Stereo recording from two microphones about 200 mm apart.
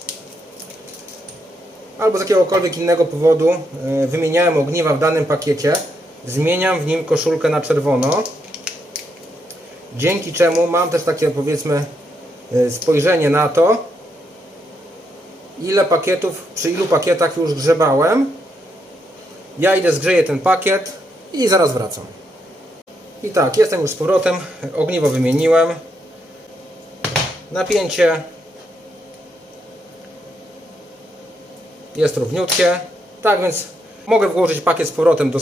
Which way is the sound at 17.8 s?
15° right (ahead or behind).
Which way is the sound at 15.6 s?
15° right (ahead or behind).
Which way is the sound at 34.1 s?
5° right (ahead or behind).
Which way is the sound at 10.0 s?
15° right (ahead or behind).